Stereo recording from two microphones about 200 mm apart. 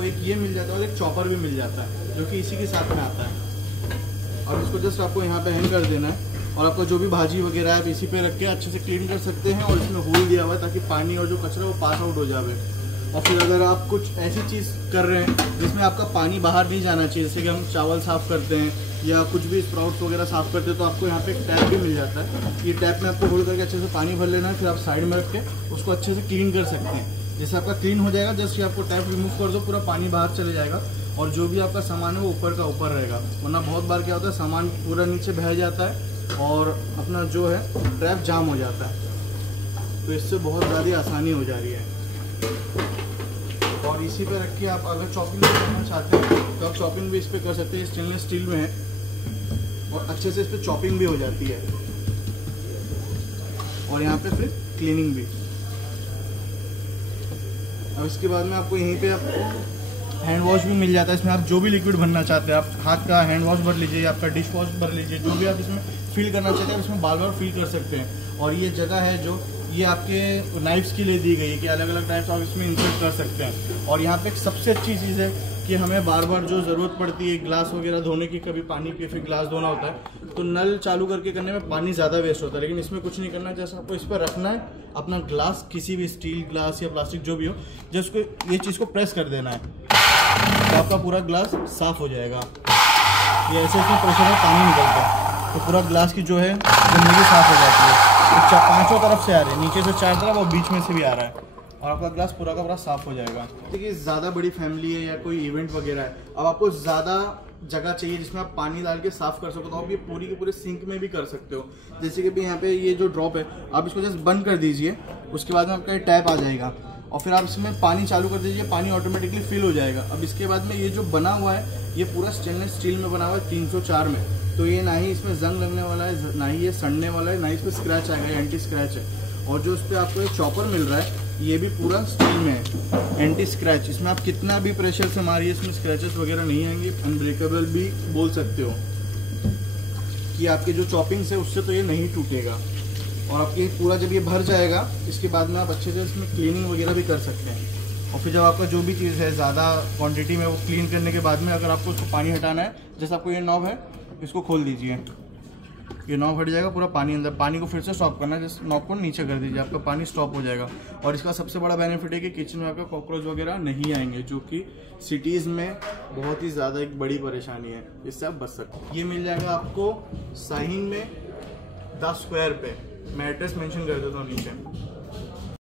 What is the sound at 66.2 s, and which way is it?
Speech, 30° right (ahead or behind).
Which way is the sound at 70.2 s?
30° right (ahead or behind).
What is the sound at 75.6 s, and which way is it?
Speech, 40° right (ahead or behind).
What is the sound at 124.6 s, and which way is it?
Speech, 20° right (ahead or behind).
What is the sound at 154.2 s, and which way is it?
A man's voice, 35° right (ahead or behind).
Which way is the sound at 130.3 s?
20° right (ahead or behind).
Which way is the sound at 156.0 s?
45° right (ahead or behind).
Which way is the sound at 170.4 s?
20° right (ahead or behind).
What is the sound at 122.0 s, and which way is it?
Speech, 30° right (ahead or behind).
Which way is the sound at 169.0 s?
30° right (ahead or behind).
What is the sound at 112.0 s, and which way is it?
Speech, 20° right (ahead or behind).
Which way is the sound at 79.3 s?
30° right (ahead or behind).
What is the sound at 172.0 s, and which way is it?
A man's voice, 15° right (ahead or behind).